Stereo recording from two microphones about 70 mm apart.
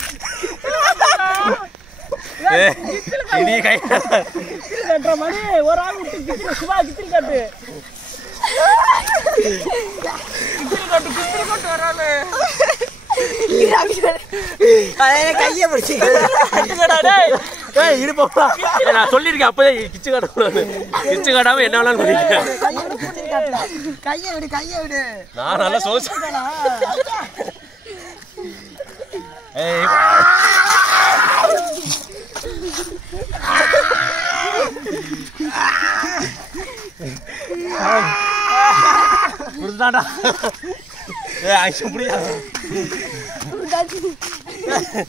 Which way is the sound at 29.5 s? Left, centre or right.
Centre.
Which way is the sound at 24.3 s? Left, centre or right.
Centre.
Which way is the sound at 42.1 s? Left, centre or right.
Right.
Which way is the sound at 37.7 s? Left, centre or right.
Centre.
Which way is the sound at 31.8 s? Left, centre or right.
Left.